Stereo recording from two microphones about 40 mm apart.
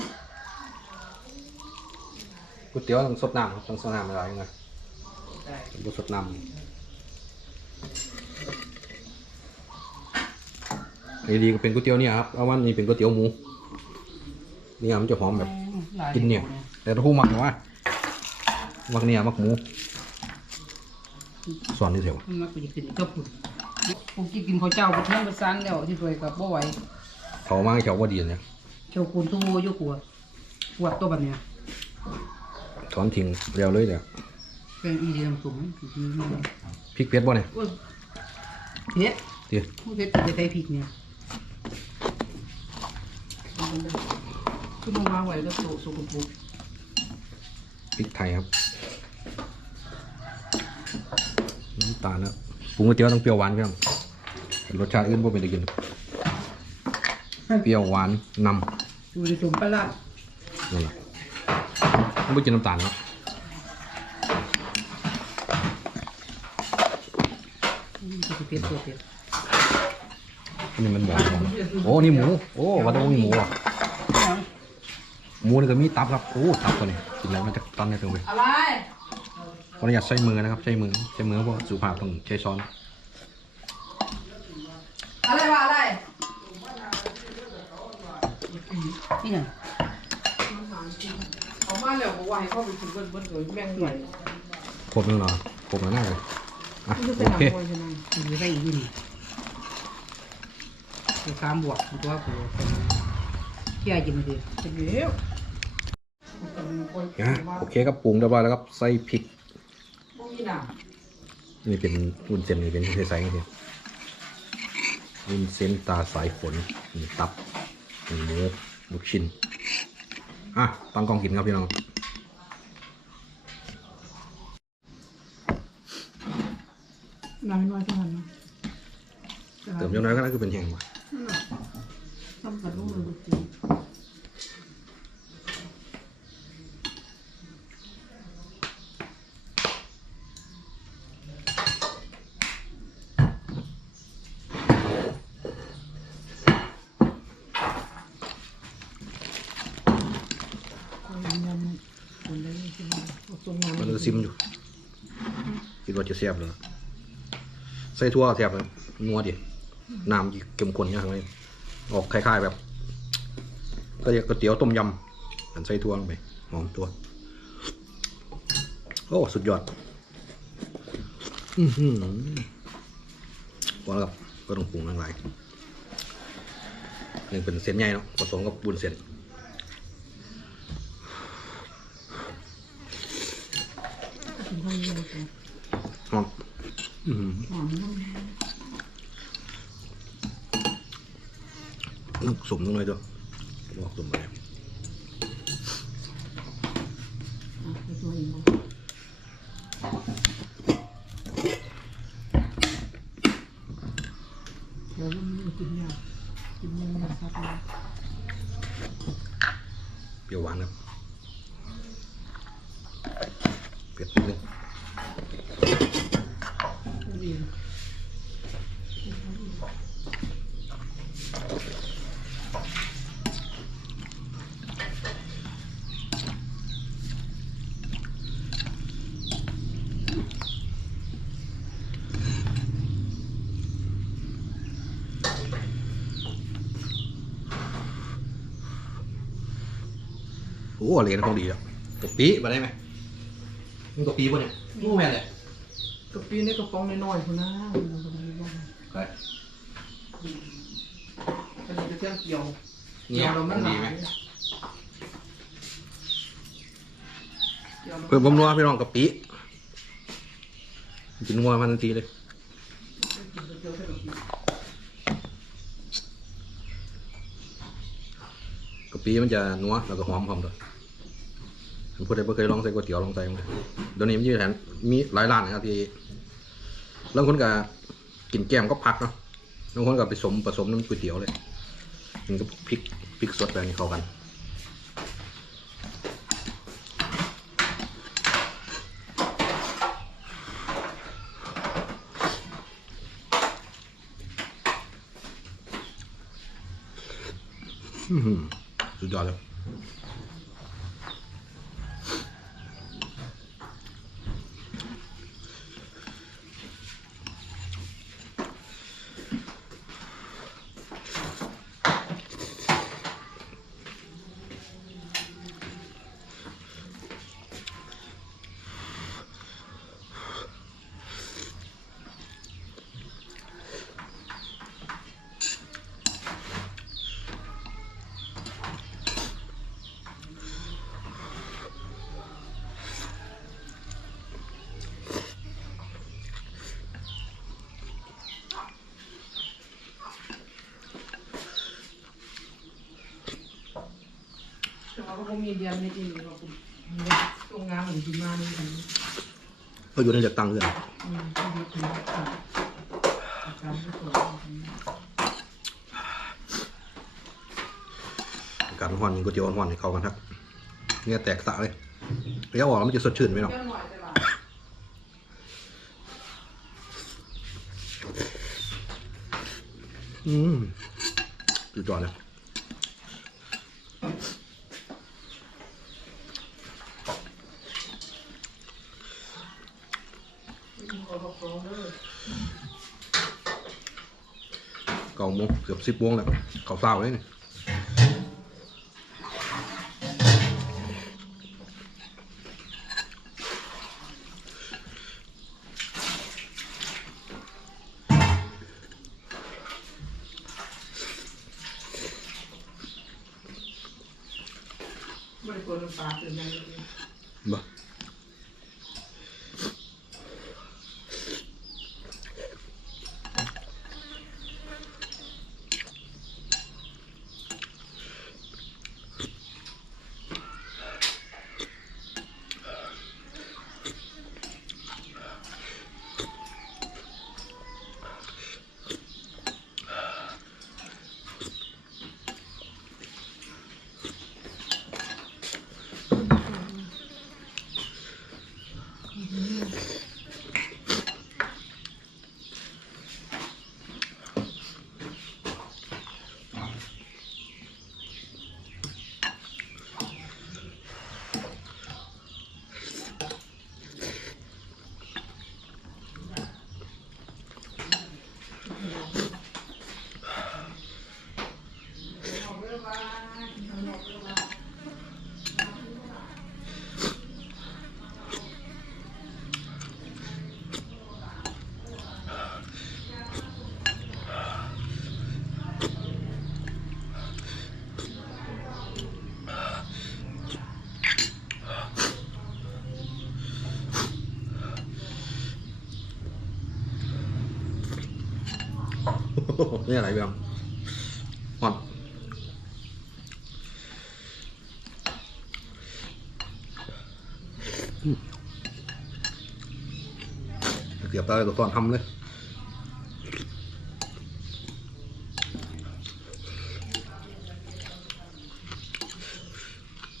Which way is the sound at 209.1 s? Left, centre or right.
Left.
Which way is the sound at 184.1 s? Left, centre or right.
Left.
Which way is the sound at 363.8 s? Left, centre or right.
Left.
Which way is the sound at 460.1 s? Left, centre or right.
Left.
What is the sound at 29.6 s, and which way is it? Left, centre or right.
Speech, left.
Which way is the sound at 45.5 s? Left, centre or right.
Left.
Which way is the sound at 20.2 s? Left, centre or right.
Left.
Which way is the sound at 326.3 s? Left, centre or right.
Centre.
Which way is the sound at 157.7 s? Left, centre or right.
Left.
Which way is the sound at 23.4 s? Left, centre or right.
Left.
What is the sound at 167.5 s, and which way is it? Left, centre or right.
Scissors, left.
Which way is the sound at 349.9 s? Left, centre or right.
Left.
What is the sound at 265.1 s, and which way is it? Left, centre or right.
Chop, left.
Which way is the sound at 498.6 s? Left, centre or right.
Left.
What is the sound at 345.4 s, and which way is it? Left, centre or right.
Speech, left.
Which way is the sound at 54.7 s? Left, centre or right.
Left.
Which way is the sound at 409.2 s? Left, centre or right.
Left.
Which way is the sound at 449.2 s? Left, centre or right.
Left.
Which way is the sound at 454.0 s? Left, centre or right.
Left.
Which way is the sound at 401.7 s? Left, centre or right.
Left.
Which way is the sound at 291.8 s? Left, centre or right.
Centre.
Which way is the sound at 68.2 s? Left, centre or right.
Left.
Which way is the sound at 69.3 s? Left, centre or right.
Left.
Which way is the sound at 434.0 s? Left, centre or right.
Left.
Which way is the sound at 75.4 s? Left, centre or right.
Left.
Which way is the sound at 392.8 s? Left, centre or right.
Left.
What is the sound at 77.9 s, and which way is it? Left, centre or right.
Speech, left.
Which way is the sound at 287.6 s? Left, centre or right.
Left.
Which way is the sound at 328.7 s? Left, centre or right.
Left.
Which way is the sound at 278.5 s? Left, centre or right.
Left.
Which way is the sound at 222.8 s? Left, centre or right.
Left.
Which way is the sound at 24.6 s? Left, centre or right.
Centre.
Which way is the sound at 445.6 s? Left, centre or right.
Left.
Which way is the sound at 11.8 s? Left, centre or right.
Left.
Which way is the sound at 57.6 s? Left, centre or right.
Centre.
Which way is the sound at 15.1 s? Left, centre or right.
Left.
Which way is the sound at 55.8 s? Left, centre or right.
Left.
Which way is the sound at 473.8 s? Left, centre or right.
Left.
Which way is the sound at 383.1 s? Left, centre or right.
Centre.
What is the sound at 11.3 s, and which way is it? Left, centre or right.
Speech, left.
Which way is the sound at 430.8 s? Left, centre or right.
Left.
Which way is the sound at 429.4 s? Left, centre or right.
Left.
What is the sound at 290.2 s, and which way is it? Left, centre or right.
Cupboard open or close, left.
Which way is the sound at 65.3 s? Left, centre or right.
Left.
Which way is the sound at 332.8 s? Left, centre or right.
Left.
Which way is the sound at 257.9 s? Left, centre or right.
Centre.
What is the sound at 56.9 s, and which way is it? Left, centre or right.
Dishes, left.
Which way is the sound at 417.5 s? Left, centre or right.
Left.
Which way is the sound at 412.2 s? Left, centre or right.
Left.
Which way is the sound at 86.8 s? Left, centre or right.
Left.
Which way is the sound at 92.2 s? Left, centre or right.
Left.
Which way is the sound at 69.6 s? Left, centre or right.
Left.